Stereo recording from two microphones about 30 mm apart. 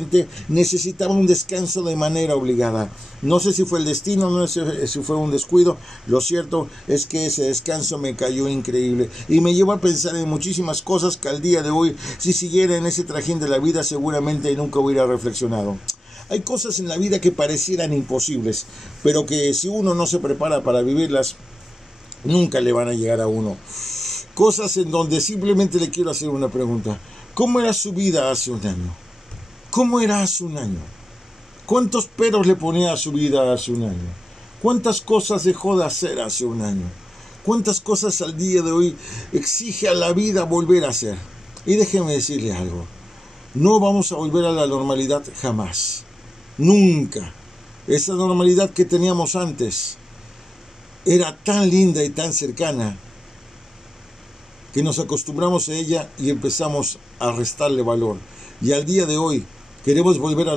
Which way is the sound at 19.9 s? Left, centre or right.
Centre.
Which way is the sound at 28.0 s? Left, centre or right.
Centre.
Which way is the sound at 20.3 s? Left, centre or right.
Centre.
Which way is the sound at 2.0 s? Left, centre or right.
Centre.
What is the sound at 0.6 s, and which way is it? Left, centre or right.
Speech, centre.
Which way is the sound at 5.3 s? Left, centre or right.
Centre.